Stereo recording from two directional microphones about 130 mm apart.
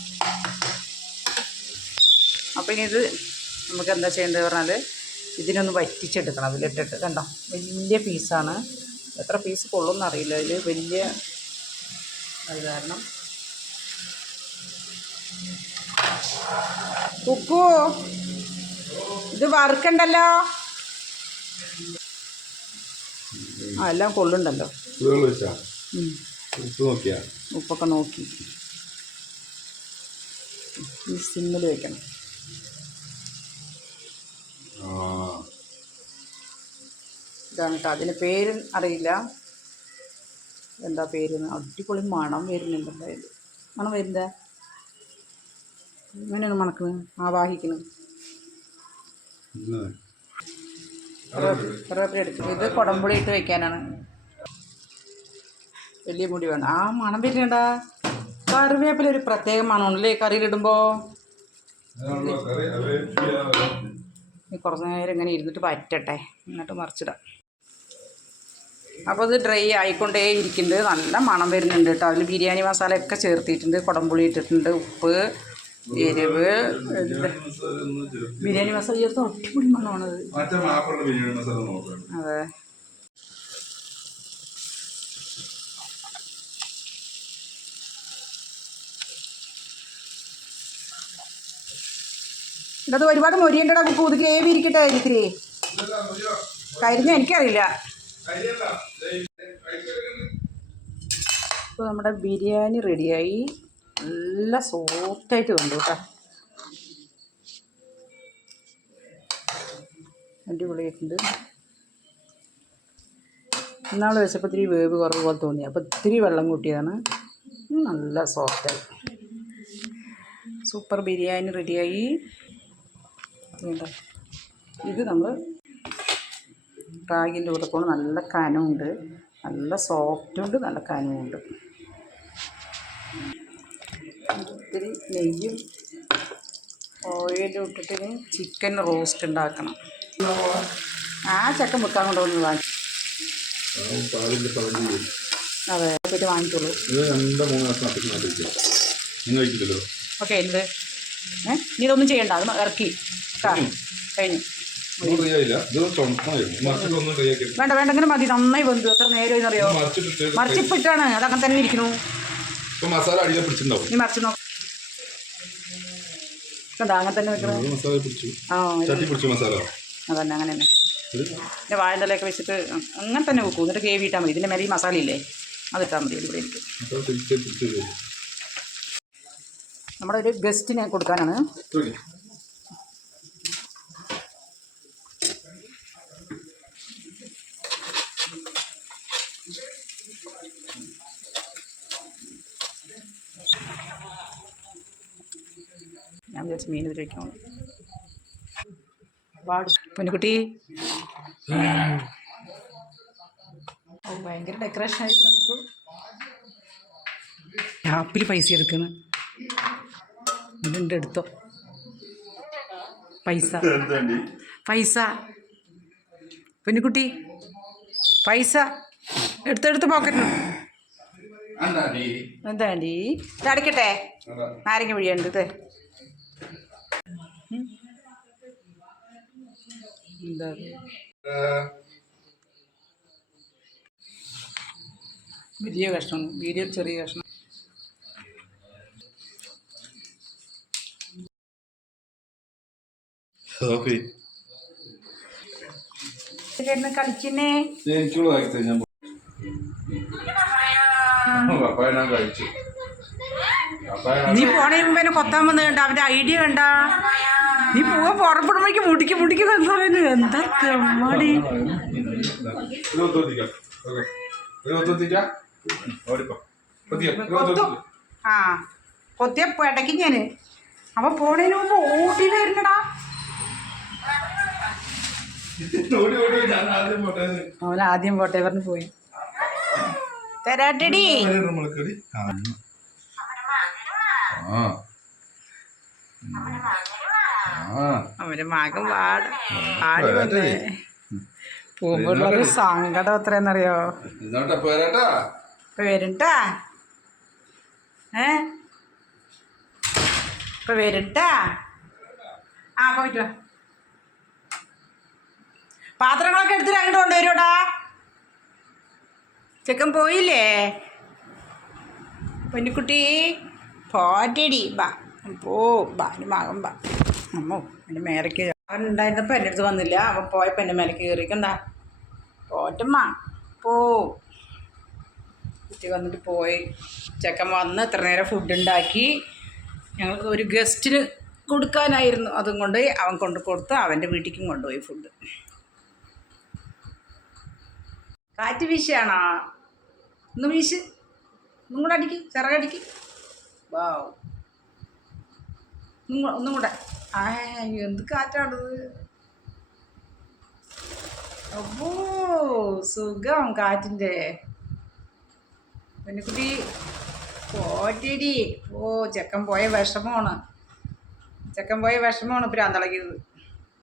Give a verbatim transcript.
അപ്പോൾ ഇനി ഇത് നമുക്ക് എന്താ ചെയ്യേണ്ടത് പറഞ്ഞാൽ ഇതിനൊന്ന് വറ്റിച്ചെടുക്കണം. അതിലിട്ടിട്ട് കണ്ടോ, വലിയ പീസാണ്. എത്ര പീസ് കൊള്ളുമെന്ന് അറിയില്ല. അതിൽ വലിയ അത് കാരണം കുക്കു ഇത് വറുക്കണ്ടല്ലോ. ആ എല്ലാം കൊള്ളുണ്ടല്ലോ. ഉപ്പൊക്കെ നോക്കി ഈ സിമ്മിൽ വെക്കണം. ഇതാണ് കേട്ടോ, അതിന് പേര് അറിയില്ല, എന്താ പേര്. അടിപൊളി മണം വരുന്നുണ്ട്. എന്തായാലും മണം വരുന്നതാ, ഇങ്ങനെയാണ് മണക്കണ്, ആവാഹിക്കണ്. കറിവേപ്പില എടുത്തു. ഇത് കുടംപുളി ഇട്ട് വെക്കാനാണ്. വലിയ മുടി വേണം. ആ മണം വരുന്നുണ്ടാ. കറിവേപ്പില ഒരു പ്രത്യേക മണമാണല്ലേ കറിയിലിടുമ്പോൾ. കുറച്ച് നേരം ഇങ്ങനെ ഇരുന്നിട്ട് വറ്റട്ടെ, എന്നിട്ട് മറിച്ചിടാം. അപ്പോൾ ഇത് ഡ്രൈ ആയിക്കൊണ്ടേ ഇരിക്കുന്നുണ്ട്. നല്ല മണം വരുന്നുണ്ട് കേട്ടോ. അതിൽ ബിരിയാണി മസാലയൊക്കെ ചേർത്തിട്ടുണ്ട്, കുടംപുളി ഇട്ടിട്ടുണ്ട്, ഉപ്പ്, എരിവ്, ബിരിയാണി മസാല ചേർത്ത് അടിപൊളി മണമാണത്. അതെ, ഇതത് ഒരുപാട് മൊരിയണ്ടടാ കുക്കു. ഇത് ഗ്രേവി ഇരിക്കട്ടെ ഇത്തിരി. കരിഞ്ഞ എനിക്കറിയില്ല. ഇപ്പോൾ നമ്മുടെ ബിരിയാണി റെഡിയായി. നല്ല സോഫ്റ്റായിട്ട് വന്നു കേട്ടോ. അടിപൊളിയായിട്ടുണ്ട്. ഇന്നാൾ വെച്ചപ്പോൾ ഇത്തിരി വേവ് കുറവ് പോലെ തോന്നി. അപ്പോൾ ഇത്തിരി വെള്ളം കൂട്ടിയതാണ്. നല്ല സോഫ്റ്റായി. സൂപ്പർ ബിരിയാണി റെഡിയായി. ഇത് നമ്മൾ റാഗിൻ്റെ കൂടെ കൊണ്ട് നല്ല കനമുണ്ട്, നല്ല സോഫ്റ്റുണ്ട്, നല്ല കനമുണ്ട്. ഇത്തിരി നെയ്യും ഓയിലും ഇട്ടിട്ട് ചിക്കൻ റോസ്റ്റ് ഉണ്ടാക്കണം. ആ ചക്ക മുക്കാൻ കൊണ്ടുവന്ന് വാങ്ങി. അതെ, പോയിട്ട് വാങ്ങിച്ചോളൂ. ഓക്കെ, എന്ത് ഏ നീ ഇതൊന്നും ചെയ്യണ്ട. അത് ഇറക്കി കഴിഞ്ഞു. വേണ്ട വേണ്ട, ഇങ്ങനെ മതി. നന്നായി വെന്തു. എത്ര നേരം അറിയോ? മറിച്ചിപ്പിട്ടാണ് അത് അങ്ങനെ തന്നെ ഇരിക്കുന്നു. നീ മറിച്ച് നോക്ക്. കണ്ടാ അങ്ങനെ തന്നെ വെക്കണം. ആ അതന്നെ, അങ്ങനെ തന്നെ. പിന്നെ വാഴന്തലയൊക്കെ വെച്ചിട്ട് അങ്ങനെ തന്നെ വെക്കും. എന്നിട്ട് ഗ്രേവി ഇട്ടാൽ മതി. ഇതിൻ്റെ മേലെ ഈ മസാല ഇല്ലേ, അതിട്ടാൽ മതി. ഇവിടെ ഇരിക്കും. നമ്മുടെ ഒരു ഗസ്റ്റിനെ കൊടുക്കാനാണ്. ഞാൻ വിചാരിച്ച് മീൻ ഇതിൽ വയ്ക്കണം. പൊന്നുകുട്ടി ഭയങ്കര ഡെക്കറേഷൻ ആയിട്ട് നമുക്ക് ആപ്പിൽ പൈസ എടുക്കുന്നു. ഇതിൻ്റെ എടുത്തോ പൈസ പൈസ പൊന്നുകുട്ടി പൈസ എടുത്തെടുത്ത് പോക്കറ്റ്. എന്താണ്ടി അടയ്ക്കട്ടെ? നാരങ്ങ പിഴിയുണ്ട്. എന്താ വലിയ കഷ്ണം, വീഡിയോ ചെറിയ കഷ്ണം. കളിക്കുന്നേ നീ പോണേ മുമ്പേ കൊത്താൻ വന്ന് കണ്ട അവന്റെ ഐഡിയ കണ്ട. നീ പോവാൻ പുറപ്പെടുമ്പോഴേക്ക് മുടിക്ക് മുടിക്ക് കൊത്താൻ എന്താ മടി. ആ കൊത്തിയ ഇടയ്ക്ക് ഞാന് അപ്പൊ പോണേന് മുമ്പ് ഓടി വരുന്നടാ. അവൻ ആദ്യം പോട്ടെ പറഞ്ഞ് പോയി. തരാട്ടടി അവന്റെ മകൻ പാട് ആടി വന്നേ. പോകുമ്പോഴുള്ളൊരു സങ്കടം എത്രയെന്നറിയോ? ഇപ്പൊ വരട്ടാ ഏ ഇപ്പൊ വരട്ടാ. ആ പോയിട്ടോ. പാത്രങ്ങളൊക്കെ എടുത്തിട്ട് അങ്ങോട്ട് കൊണ്ടുവരൂടാ. ചെക്കൻ പോയില്ലേ പൊന്നുകുട്ടി? പോറ്റടി ബാ പോ ബാ എൻ്റെ മകൻ ബാ. അമ്മോ എൻ്റെ മേലേക്ക് അവൻ ഉണ്ടായിരുന്നപ്പോൾ എൻ്റെ അടുത്ത് വന്നില്ല. അവൻ പോയപ്പോൾ എൻ്റെ മേലേക്ക് കയറിക്കെന്താ പോറ്റമ്മ പോ. കുട്ടി വന്നിട്ട് പോയി. ചെക്കൻ വന്ന് ഇത്ര നേരം ഫുഡ് ഉണ്ടാക്കി ഞങ്ങൾക്ക് ഒരു ഗസ്റ്റിന് കൊടുക്കാനായിരുന്നു. അതും കൊണ്ട് അവൻ കൊണ്ട് കൊടുത്ത് അവൻ്റെ വീട്ടിലേക്കും കൊണ്ടുപോയി ഫുഡ്. കാറ്റ് വീശാണോ? ഒന്ന് വീശ്, ഒന്നും കൂടെ അടിക്ക്, ചിറകടിക്ക്. വാ ഒന്നും ഒന്നും കൂടെ. ആ എന്ത് കാറ്റാണത്. അപ്പോ സുഖം കാറ്റിൻ്റെ. പെൺകുട്ടി പോറ്റടി ഓ. ചെക്കൻ പോയ വിഷമമാണ്, ചെക്കൻ പോയ വിഷമമാണ് പ്രാന്തളക്കിയത്.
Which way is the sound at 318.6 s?
20° left (ahead or behind).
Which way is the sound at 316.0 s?
35° right (ahead or behind).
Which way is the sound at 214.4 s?
15° right (ahead or behind).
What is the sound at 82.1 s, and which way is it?
Speech, 10° left (ahead or behind).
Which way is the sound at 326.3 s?
15° left (ahead or behind).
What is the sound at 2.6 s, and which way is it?
Speech, centre (ahead or behind).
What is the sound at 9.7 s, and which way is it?
Speech, 15° left (ahead or behind).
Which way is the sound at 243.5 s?
90° right.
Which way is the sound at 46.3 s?
40° left (ahead or behind).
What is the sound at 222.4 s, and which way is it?
A woman's voice, 5° left (ahead or behind).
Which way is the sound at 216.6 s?
20° right (ahead or behind).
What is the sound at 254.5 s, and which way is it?
A man's voice, 5° right (ahead or behind).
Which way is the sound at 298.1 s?
Centre (ahead or behind).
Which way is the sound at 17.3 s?
5° right (ahead or behind).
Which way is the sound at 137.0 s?
20° left (ahead or behind).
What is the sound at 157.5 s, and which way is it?
Speech, 5° left (ahead or behind).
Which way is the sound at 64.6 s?
35° left (ahead or behind).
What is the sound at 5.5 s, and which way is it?
Speech, 10° left (ahead or behind).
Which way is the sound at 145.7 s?
30° left (ahead or behind).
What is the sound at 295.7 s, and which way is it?
A man's voice, centre (ahead or behind).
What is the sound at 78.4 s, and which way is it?
Speech, 20° left (ahead or behind).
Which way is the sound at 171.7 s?
Centre (ahead or behind).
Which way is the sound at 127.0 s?
10° left (ahead or behind).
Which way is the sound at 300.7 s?
15° right (ahead or behind).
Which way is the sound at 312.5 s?
10° left (ahead or behind).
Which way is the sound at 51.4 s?
25° left (ahead or behind).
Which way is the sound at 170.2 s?
10° left (ahead or behind).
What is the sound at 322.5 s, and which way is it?
Speech, centre (ahead or behind).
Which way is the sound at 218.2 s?
30° right (ahead or behind).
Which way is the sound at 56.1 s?
45° left (ahead or behind).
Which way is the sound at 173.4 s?
15° left (ahead or behind).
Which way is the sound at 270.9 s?
15° right (ahead or behind).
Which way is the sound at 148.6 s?
30° left (ahead or behind).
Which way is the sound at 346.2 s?
5° left (ahead or behind).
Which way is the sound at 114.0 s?
5° right (ahead or behind).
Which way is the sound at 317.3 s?
25° right (ahead or behind).